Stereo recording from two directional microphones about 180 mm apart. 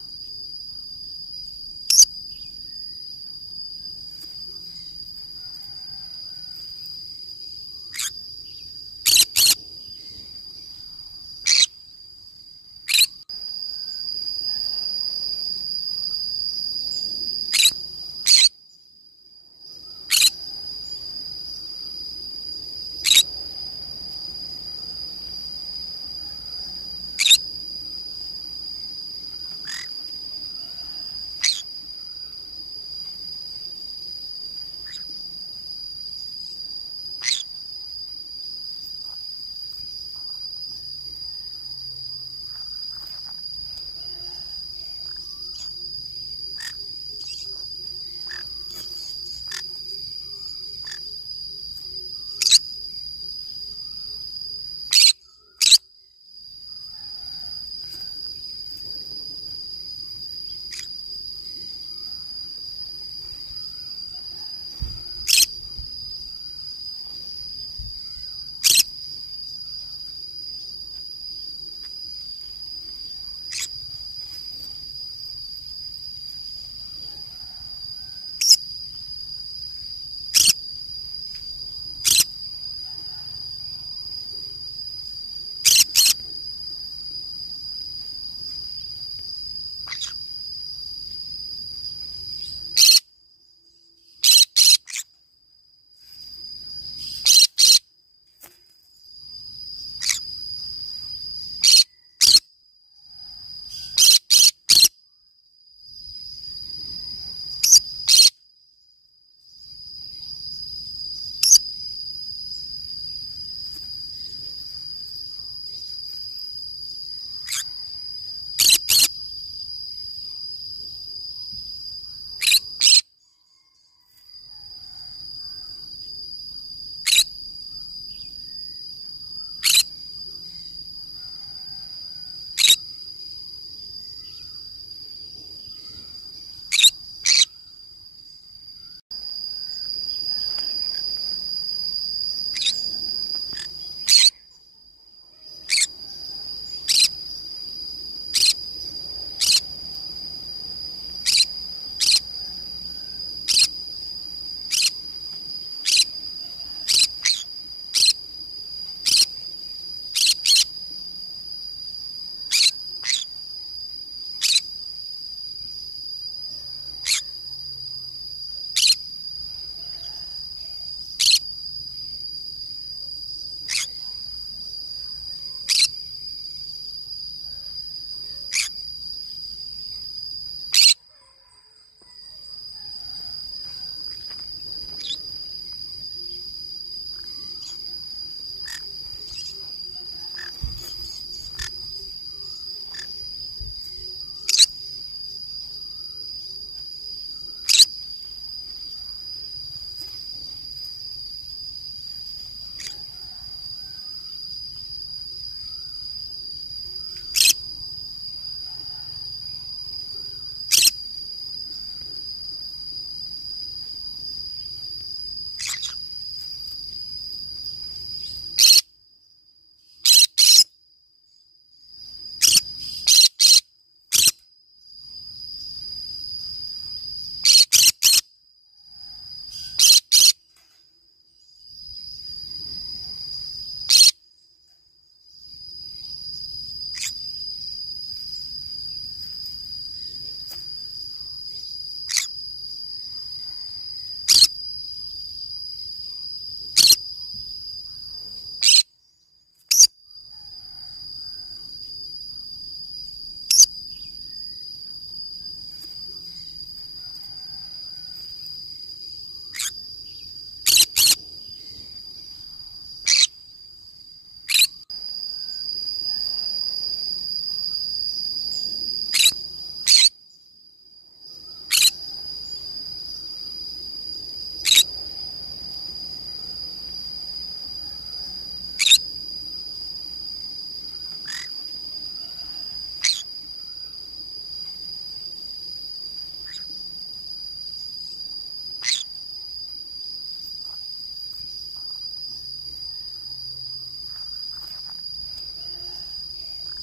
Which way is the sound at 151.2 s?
Centre (ahead or behind).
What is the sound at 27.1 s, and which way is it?
Mouse, centre (ahead or behind).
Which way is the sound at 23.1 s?
Centre (ahead or behind).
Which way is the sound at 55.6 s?
Centre (ahead or behind).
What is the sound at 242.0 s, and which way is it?
Cricket, centre (ahead or behind).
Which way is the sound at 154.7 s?
Centre (ahead or behind).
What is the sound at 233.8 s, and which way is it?
Cricket, 20° left (ahead or behind).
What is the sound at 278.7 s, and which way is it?
Rodents, centre (ahead or behind).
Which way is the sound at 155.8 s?
Centre (ahead or behind).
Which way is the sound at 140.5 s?
Centre (ahead or behind).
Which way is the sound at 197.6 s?
Centre (ahead or behind).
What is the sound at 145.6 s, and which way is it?
Cricket, centre (ahead or behind).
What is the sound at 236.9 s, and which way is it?
Cricket, centre (ahead or behind).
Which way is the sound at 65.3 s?
Centre (ahead or behind).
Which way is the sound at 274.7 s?
Centre (ahead or behind).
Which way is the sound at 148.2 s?
Centre (ahead or behind).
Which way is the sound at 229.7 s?
20° left (ahead or behind).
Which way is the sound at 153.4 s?
Centre (ahead or behind).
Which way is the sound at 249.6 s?
Centre (ahead or behind).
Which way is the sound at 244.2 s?
Centre (ahead or behind).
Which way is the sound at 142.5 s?
Centre (ahead or behind).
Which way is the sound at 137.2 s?
20° left (ahead or behind).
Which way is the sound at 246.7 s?
Centre (ahead or behind).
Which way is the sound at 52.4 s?
Centre (ahead or behind).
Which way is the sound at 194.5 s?
Centre (ahead or behind).